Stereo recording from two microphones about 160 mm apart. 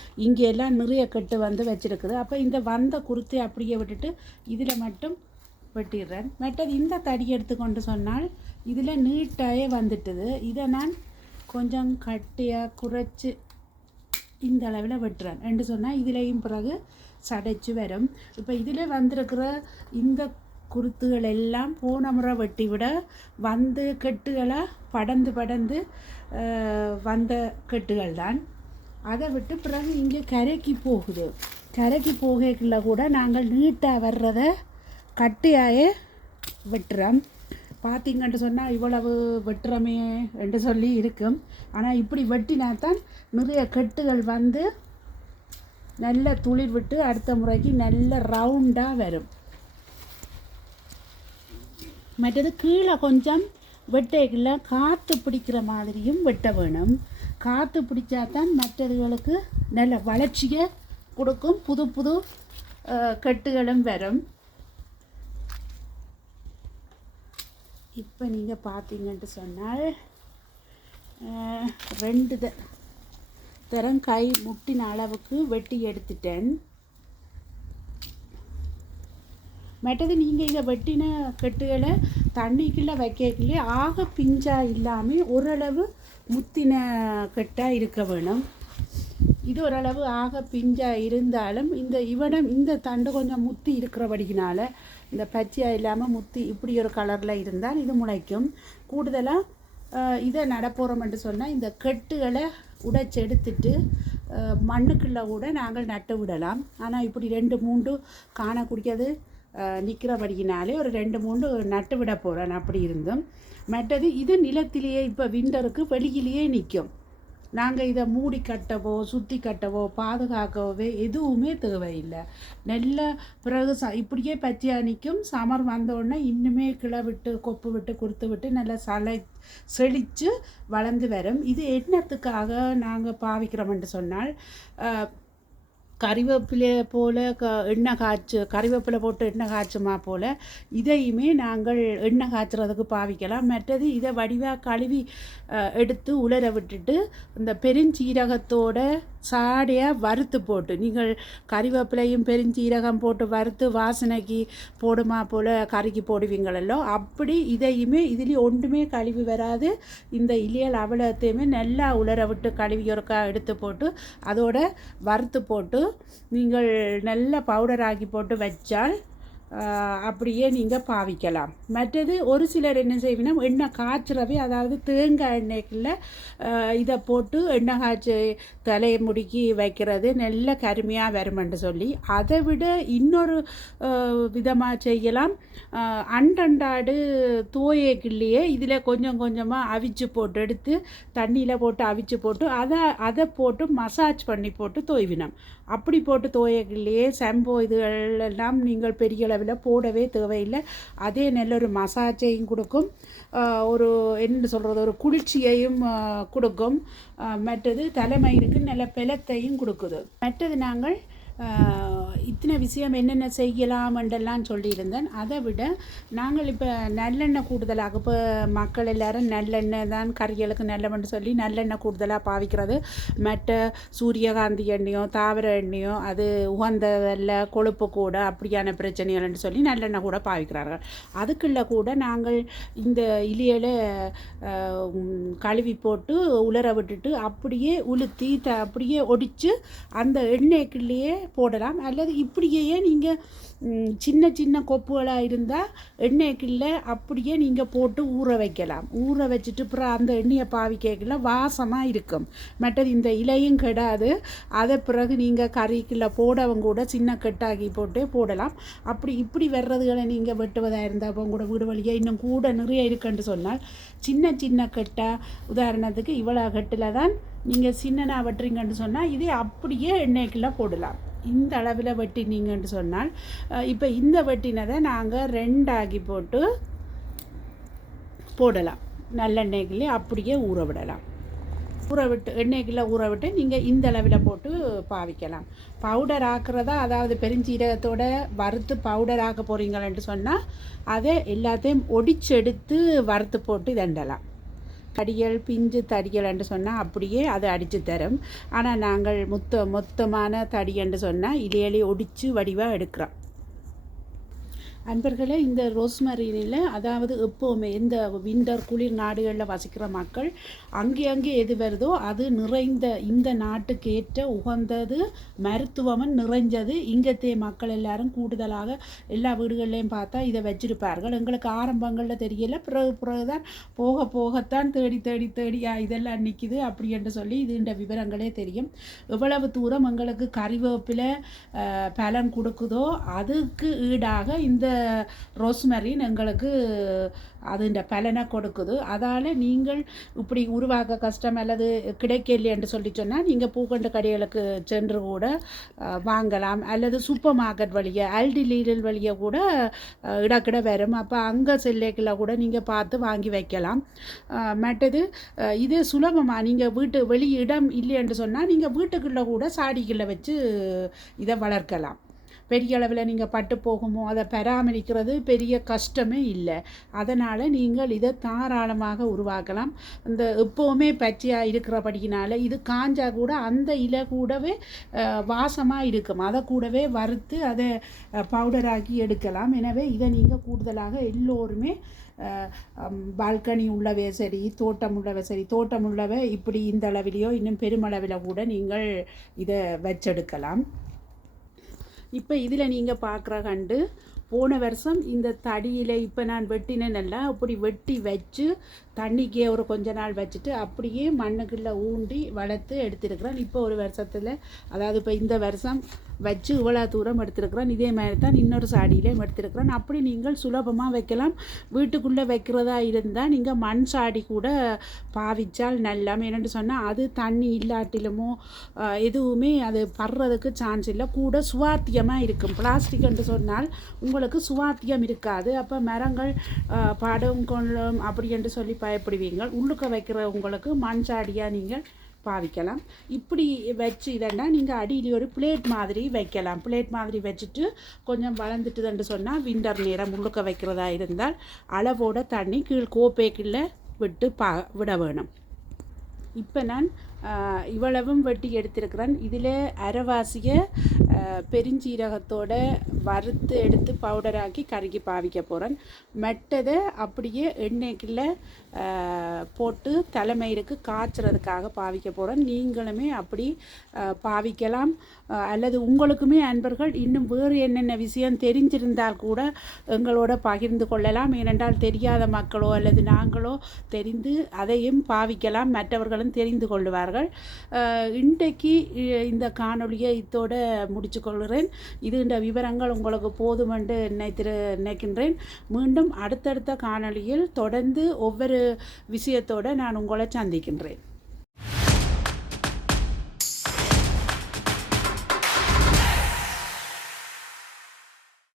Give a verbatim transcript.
இங்கெல்லாம் நிறைய கட்டு வந்து வச்சுருக்குது. அப்போ இந்த வந்த குருத்தை அப்படியே விட்டுட்டு இதில் மட்டும் வெட்டிடுறேன். மற்றது இந்த தடி எடுத்துக்கொண்டு சொன்னால் இதில் நீட்டாகவே வந்துட்டுது. இதை நான் கொஞ்சம் கட்டியாக குறைச்சி இந்த அளவில் வெட்டுறேன் என்று சொன்னால் இதிலையும் பிறகு சடைச்சு வரும். இப்போ இதில் வந்திருக்கிற இந்த குருத்துகள் எல்லாம் போன முறை வெட்டி விட வந்து கெட்டுகளை படந்து படந்து வந்த கெட்டுகள் தான். அதை விட்டு பிறகு இங்கே கரைக்கு போகுது. கரைக்கு போகல கூட நாங்கள் நீட்டாக வர்றதை கட்டியாயே வெட்டுறோம். பார்த்திங்கன்ட்டு சொன்னால் இவ்வளவு வெட்டுறமே என்று சொல்லி இருக்கும். ஆனால் இப்படி வெட்டினா தான் நிறைய கெட்டுகள் வந்து நல்ல துளிர் விட்டு அடுத்த முறைக்கு நல்ல ரவுண்டாக வரும். மற்றது கீழே கொஞ்சம் வெட்டைக்குள்ள காற்று பிடிக்கிற மாதிரியும் வெட்ட வேணும். காற்று பிடிச்சா தான் மற்றதுகளுக்கு நல்ல வளர்ச்சியை கொடுக்கும், புது புது கட்டுகளும் வரும். இப்போ நீங்கள் பார்த்தீங்கன்ட்டு சொன்னால் ரெண்டு த தரம் கை முட்டின அளவுக்கு வெட்டி எடுத்துட்டேன். மற்றது நீங்கள் இதை வெட்டின கட்டுகளை தண்ணிக்குள்ளே வைக்கக்குள்ளே ஆக பிஞ்சாக இல்லாமல் ஓரளவு முத்தின கட்டாக இருக்க வேணும். இது ஓரளவு ஆக பிஞ்சாக இருந்தாலும் இந்த இவடம் இந்த தண்டு கொஞ்சம் முத்தி இருக்கிறபடினால இந்த பச்சையாக இல்லாமல் முத்தி இப்படி ஒரு கலரில் இருந்தால் இது முளைக்கும். கூடுதலாக இதை நடப்போகிறோம்னு சொன்னால் இந்த கட்டுகளை உடைச்சி எடுத்துட்டு மண்ணுக்குள்ளே கூட நாங்கள் நட்டு விடலாம். ஆனால் இப்படி ரெண்டு மூண்டு காண குடிக்கிறது நிற்கிறபடினாலே ஒரு ரெண்டு மூணு நட்டு விட போகிறேன். அப்படி இருந்தும் மற்றது இது நிலத்திலேயே இப்போ விண்டருக்கு வெளியிலேயே நிற்கும். நாங்கள் இதை மூடி கட்டவோ சுற்றி கட்டவோ பாதுகாக்கவோ எதுவுமே தேவையில்லை. நல்ல பிறகு ச இப்படியே பச்சையாக நிற்கும். சமர் வந்தோடனே இன்னுமே கிளை விட்டு கொப்பு விட்டு குறுத்து விட்டு நல்லா சலை செழித்து வளர்ந்து வரும். இது என்னத்துக்காக நாங்கள் பாவிக்கிறோம்னு சொன்னால் கறிவேப்பிலை போல் க எண்ணெய் காய்ச்சி கறிவேப்பிலை போட்டு எண்ணெய் காய்ச்சுமா போல் இதையுமே நாங்கள் எண்ணெய் காய்ச்சுறதுக்கு பாவிக்கலாம். மற்றது இதை வடிவாக கழுவி எடுத்து உலர விட்டுட்டு இந்த பெருஞ்சீரகத்தோட சாடையாக வறுத்து போட்டு நீங்கள் கறிவேப்பிலையும் பெருஞ்சீரகம் போட்டு வறுத்து வாசனைக்கு போடுமா போல் கறிக்கு போடுவீங்களோ அப்படி இதையுமே இதுலேயும் ஒன்றுமே கழுவி வராது. இந்த இலையல் அவ்வளோத்தையுமே நல்லா உலர விட்டு கழுவி ஒருக்கா எடுத்து போட்டு அதோட வறுத்து போட்டு நீங்கள் நல்ல பவுடர் ஆக்கி போட்டு வச்சால் அப்படியே நீங்கள் பாவிக்கலாம். மற்றது ஒரு சிலர் என்ன செய்வீங்கன்னா எண்ணெய் காய்ச்சிறவே, அதாவது தேங்காய் எண்ணெய்க்குள்ள இதை போட்டு எண்ணெய் காய்ச்சி தலையை முடுக்கி வைக்கிறது நல்ல கருமையாக வருமென்று சொல்லி அதை விட இன்னொரு விதமாக செய்யலாம். அண்டண்டாடு தோயைக்குள்ளேயே இதில் கொஞ்சம் கொஞ்சமாக அவிச்சு போட்டு எடுத்து தண்ணியில் போட்டு அவிச்சு போட்டு அதை அதை போட்டு மசாஜ் பண்ணி போட்டு தோய்வினோம். அப்படி போட்டு தோயக்குள்ளேயே செம்போ இதுகளெல்லாம் நீங்கள் பெரிய அளவில் போடவே தேவையில்லை. அதே நல்ல ஒரு மசாஜையும் கொடுக்கும், ஒரு என்ன சொல்கிறது ஒரு குளிர்ச்சியையும் கொடுக்கும். மற்றது தலைமயிருக்கு நல்ல பெலத்தையும் கொடுக்குது. மற்றது நாங்கள் இத்தனை விஷயம் என்னென்ன செய்யலாம் என்றெல்லாம் சொல்லியிருந்தேன். அதை விட நாங்கள் இப்போ நல்லெண்ணெய் கூடுதலாக இப்போ மக்கள் எல்லோரும் நல்லெண்ணெய் தான் கறிகளுக்கு நல்லவன்னு சொல்லி நல்லெண்ணெய் கூடுதலாக பாவிக்கிறது. மற்ற சூரியகாந்தி எண்ணெயோ தாவர எண்ணெயோ அது உகந்ததில்ல, கொழுப்பு கூட அப்படியான பிரச்சனைகள்னு சொல்லி நல்லெண்ணெய் கூட பாவிக்கிறார்கள். அதுக்குள்ளே கூட நாங்கள் இந்த இலையில கழுவி போட்டு உலர விட்டுட்டு அப்படியே உளுத்தி த அப்படியே ஒடித்து அந்த எண்ணெய்க்குள்ளேயே போடலாம். அல்லது இப்படியே நீங்கள் சின்ன சின்ன கொப்புகளாக இருந்தால் எண்ணெய்க்குள்ள அப்படியே நீங்கள் போட்டு ஊற வைக்கலாம். ஊற வச்சுட்டு அப்புறம் அந்த எண்ணெயை பாவிக்கல வாசமாக இருக்கும். மற்றது இந்த இலையும் கெடாது. அதை பிறகு நீங்கள் கறிக்குள்ளே போடவும் கூட சின்ன கெட்டாக்கி போட்டு போடலாம். அப்படி இப்படி வர்றதுகளை நீங்கள் வெட்டுவதாக இருந்தால் இப்போ உங்களோட வீடு வழியாக இன்னும் கூட நிறைய இருக்குன்னு சொன்னால் சின்ன சின்ன கட்டாக உதாரணத்துக்கு இவ்வளோ கட்டில் தான் நீங்கள் சின்னனா வெட்டுறீங்கன்னு சொன்னால் இதே அப்படியே எண்ணெய்க்குள்ளே போடலாம். இந்த அளவில் வெட்டினீங்கன்னு சொன்னால் இப்போ இந்த வெட்டினதை நாங்கள் ரெண்டாகி போட்டு போடலாம். நல்லெண்ணெய்க்குள்ளே அப்படியே ஊற விடலாம். ஊற விட்டு எண்ணெய்க்குள்ளே ஊற விட்டு நீங்கள் இந்த அளவில் போட்டு பாவிக்கலாம். பவுடர் ஆக்குறதா அதாவது பெருஞ்சீரகத்தோட வறுத்து பவுடர் ஆக்க போகிறீங்களேன்ட்டு சொன்னால் அதை எல்லாத்தையும் ஒடிச்செடுத்து வறுத்து போட்டு இதண்டலாம். தடிகள் பிஞ்சு தடிகள் என்று சொன்னால் அப்படியே அதை அடித்து தரும். ஆனால் நாங்கள் மொத்த மொத்தமான தடி என்று சொன்னால் இலையிலே ஒடித்து வடிவாக எடுக்கிறோம். அன்பர்களே, இந்த ரோஸ்மரினில் அதாவது எப்போவுமே இந்த விண்டர் குளிர் நாடுகளில் வசிக்கிற மக்கள் அங்கே அங்கே எது வருதோ அது நிறைந்த இந்த நாட்டுக்கு ஏற்ற உகந்தது மருத்துவமும் நிறைஞ்சது. இங்கத்தே மக்கள் எல்லாரும் கூடுதலாக எல்லா வீடுகள்லையும் பார்த்தா இதை வச்சிருப்பார்கள். எங்களுக்கு ஆரம்பங்களில் தெரியல, பிறகு பிறகுதான் போக போகத்தான் தேடி தேடி தேடி இதெல்லாம் நிற்கிது அப்படி என்று சொல்லி இது இந்த விவரங்களே தெரியும். எவ்வளவு தூரம் எங்களுக்கு கறிவேப்பிலை பலன் கொடுக்குதோ அதுக்கு ஈடாக இந்த ரோஸ்மரின் எங்களுக்கு அதுண்ட பலனை கொடுக்குது. அதால் நீங்கள் இப்படி உருவாக்க கஷ்டம் அல்லது கிடைக்கலையே என்று சொல்லி சொன்னால் நீங்கள் பூக்கொண்ட கடைகளுக்கு சென்று கூட வாங்கலாம். அல்லது சூப்பர் மார்க்கெட் வழியாக ஆல்டி லீடல் வழியாக கூட இடக்கிட வரும். அப்போ அங்கே செல்லைக்குள்ள கூட நீங்கள் பார்த்து வாங்கி வைக்கலாம். மற்றது இதே சுலபமாக நீங்கள் வீட்டு வெளி இடம் இல்லை என்று சொன்னால் நீங்கள் வீட்டுக்குள்ளே கூட சாடிக்குள்ளே வச்சு இதை வளர்க்கலாம். பெரிய அளவில் நீங்கள் பட்டு போகுமோ அதை பராமரிக்கிறது பெரிய கஷ்டமே இல்லை. அதனால் நீங்கள் இதை தாராளமாக உருவாக்கலாம். இந்த எப்போவுமே பச்சையாக இருக்கிறபடியினால இது காஞ்சா கூட அந்த இலை கூடவே வாசமாக இருக்கும். அதை கூடவே வறுத்து அதை பவுடராக்கி எடுக்கலாம். எனவே இதை நீங்கள் கூடுதலாக எல்லோருமே பால்கனி உள்ளவே சரி, தோட்டம் உள்ளவே சரி, தோட்டம் உள்ளவே இப்படி இந்த அளவிலையோ இன்னும் பெருமளவில் கூட நீங்கள் இதை வச்செடுக்கலாம். இப்போ இதில் நீங்கள் பார்க்குற கண்டு போன வருஷம் இந்த தடியில் இப்போ நான் வெட்டினேன்னல்ல அப்படி வெட்டி வச்சு தண்ணிக்கே ஒரு கொஞ்ச நாள் வச்சுட்டு அப்படியே மண்ணுக்குள்ளே ஊண்டி வளர்த்து எடுத்துருக்குறேன். இப்போ ஒரு வருஷத்தில் அதாவது இப்போ இந்த வருஷம் வச்சு இவ்வளோ தூரம் எடுத்துருக்குறேன். இதே மாதிரி தான் இன்னொரு சாடியிலையும் எடுத்துருக்குறேன். அப்படி நீங்கள் சுலபமாக வைக்கலாம். வீட்டுக்குள்ளே வைக்கிறதா இருந்தால் நீங்கள் மண் சாடி கூட பாவிச்சால் நல்லா. என்னென்னு சொன்னால் அது தண்ணி இல்லாட்டிலுமோ எதுவுமே அது படுறதுக்கு சான்ஸ் இல்லை. கூட சுவாத்தியமாக இருக்கும். பிளாஸ்டிக் என்று சொன்னால் உங்களுக்கு சுவாத்தியம் இருக்காது. அப்போ மரங்கள் படம் கொள்ளும் அப்படி என்று சொல்லி பயப்படுவீங்க. உள்ளுக்க வைக்கிற உங்களுக்கு மண் சாடியாக நீங்கள் பாவிக்கலாம். இப்படி வச்சு இதெண்டா நீங்கள் அடியிலே ஒரு பிளேட் மாதிரி வைக்கலாம். பிளேட் மாதிரி வச்சுட்டு கொஞ்சம் வளர்ந்துட்டுதுன்னு சொன்னால் விண்டர் நேரம் உள்ளுக்க வைக்கிறதா இருந்தால் அளவோட தண்ணி கீழ் கோப்பைக்குள்ளே விட்டு பா விட வேணும். இப்போ நான் இவ்வளவும் வெட்டி எடுத்திருக்கிறேன். இதில் அரைவாசியை பெருஞ்சீரகத்தோட வறுத்து எடுத்து பவுடராக்கி கருகி பாவிக்க போகிறேன். மெட்டதை அப்படியே எண்ணெய்க்குள்ள போட்டு தலைமயிருக்கு காய்ச்சறதுக்காக பாவிக்க போகிறேன். நீங்களுமே அப்படி பாவிக்கலாம். அல்லது உங்களுக்குமே அன்பர்கள் இன்னும் வேறு என்னென்ன விஷயம் தெரிஞ்சிருந்தால் கூட எங்களோட பகிர்ந்து கொள்ளலாம். ஏனென்றால் தெரியாத மக்களோ அல்லது நாங்களோ தெரிந்து அதையும் பாவிக்கலாம், மற்றவர்களும் தெரிந்து கொள்வார்கள். இன்றைக்கு இந்த காணொலியை இதோட முடிச்சு கொள்கிறேன். இது இந்த விவரங்கள் உங்களுக்கு போதும் என்று நினைத்து நினைக்கின்றேன். மீண்டும் அடுத்தடுத்த காணொலியில் தொடர்ந்து ஒவ்வொரு விஷயத்தோடு நான் உங்களை சந்திக்கின்றேன்.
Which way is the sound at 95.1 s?
10° right (ahead or behind).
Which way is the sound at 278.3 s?
Centre (ahead or behind).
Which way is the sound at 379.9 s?
15° left (ahead or behind).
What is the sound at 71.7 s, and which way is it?
Crumpling, 5° right (ahead or behind).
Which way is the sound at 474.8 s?
5° right (ahead or behind).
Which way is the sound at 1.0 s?
20° right (ahead or behind).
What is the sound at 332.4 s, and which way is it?
A woman's voice, 5° left (ahead or behind).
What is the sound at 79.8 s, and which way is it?
A woman's voice, 15° left (ahead or behind).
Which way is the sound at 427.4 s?
10° right (ahead or behind).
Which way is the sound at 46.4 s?
25° left (ahead or behind).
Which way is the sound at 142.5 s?
5° left (ahead or behind).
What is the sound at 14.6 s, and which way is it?
A woman's voice, centre (ahead or behind).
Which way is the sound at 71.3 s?
10° left (ahead or behind).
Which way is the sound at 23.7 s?
15° left (ahead or behind).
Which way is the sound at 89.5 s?
Centre (ahead or behind).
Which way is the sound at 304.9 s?
Centre (ahead or behind).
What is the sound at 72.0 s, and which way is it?
Speech, 20° left (ahead or behind).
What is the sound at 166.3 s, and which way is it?
A woman's voice, centre (ahead or behind).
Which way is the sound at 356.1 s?
Centre (ahead or behind).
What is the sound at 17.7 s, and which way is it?
A woman's voice, 5° left (ahead or behind).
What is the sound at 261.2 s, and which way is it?
Speech, centre (ahead or behind).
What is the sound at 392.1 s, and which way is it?
A woman's voice, 5° right (ahead or behind).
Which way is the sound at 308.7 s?
Centre (ahead or behind).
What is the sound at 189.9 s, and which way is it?
A woman's voice, centre (ahead or behind).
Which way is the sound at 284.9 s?
5° left (ahead or behind).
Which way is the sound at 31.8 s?
40° left (ahead or behind).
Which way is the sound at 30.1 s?
35° left (ahead or behind).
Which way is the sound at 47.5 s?
35° left (ahead or behind).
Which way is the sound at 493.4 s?
Centre (ahead or behind).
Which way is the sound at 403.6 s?
5° right (ahead or behind).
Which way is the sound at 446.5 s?
Centre (ahead or behind).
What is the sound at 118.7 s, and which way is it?
Speech, 5° left (ahead or behind).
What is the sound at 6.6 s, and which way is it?
A woman's voice, 10° left (ahead or behind).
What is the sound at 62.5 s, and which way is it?
Speech, 10° left (ahead or behind).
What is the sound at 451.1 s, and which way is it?
A woman's voice, centre (ahead or behind).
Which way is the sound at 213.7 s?
10° left (ahead or behind).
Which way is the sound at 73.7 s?
25° left (ahead or behind).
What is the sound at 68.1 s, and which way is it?
A woman's voice, 15° left (ahead or behind).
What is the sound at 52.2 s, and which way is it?
Speech, 40° left (ahead or behind).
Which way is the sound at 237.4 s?
5° left (ahead or behind).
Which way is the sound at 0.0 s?
30° right (ahead or behind).